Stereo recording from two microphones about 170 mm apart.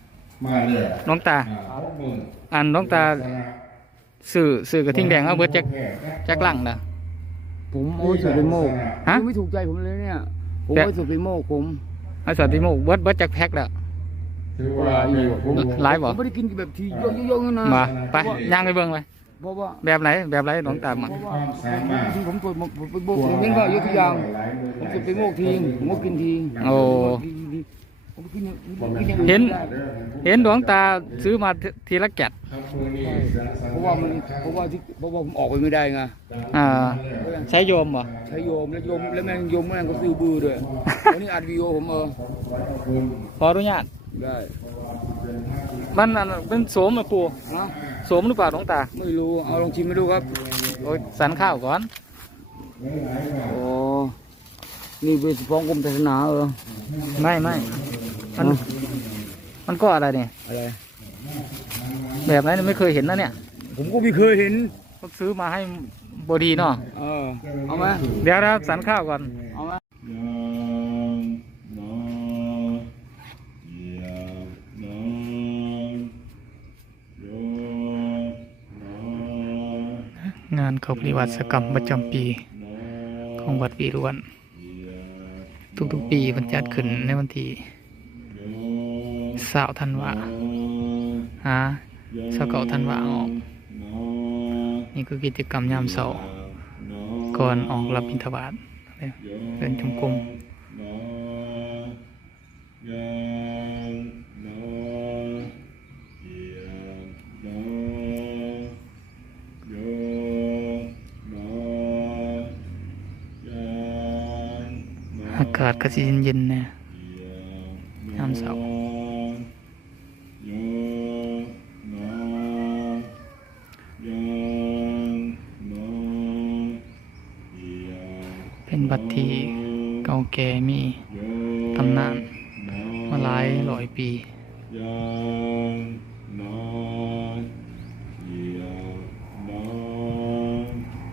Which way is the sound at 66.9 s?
55° left (ahead or behind).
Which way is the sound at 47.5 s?
55° left (ahead or behind).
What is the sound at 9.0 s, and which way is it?
Speech, 20° left (ahead or behind).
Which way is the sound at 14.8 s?
30° left (ahead or behind).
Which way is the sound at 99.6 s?
15° left (ahead or behind).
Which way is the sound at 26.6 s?
25° left (ahead or behind).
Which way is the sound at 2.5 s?
10° left (ahead or behind).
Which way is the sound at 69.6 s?
35° left (ahead or behind).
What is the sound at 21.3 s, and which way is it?
A man's voice, 90° left.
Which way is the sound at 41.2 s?
80° left.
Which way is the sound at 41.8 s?
60° left (ahead or behind).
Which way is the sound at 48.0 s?
30° left (ahead or behind).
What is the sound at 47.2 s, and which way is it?
Speech, 40° left (ahead or behind).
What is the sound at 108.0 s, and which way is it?
Music, 50° right (ahead or behind).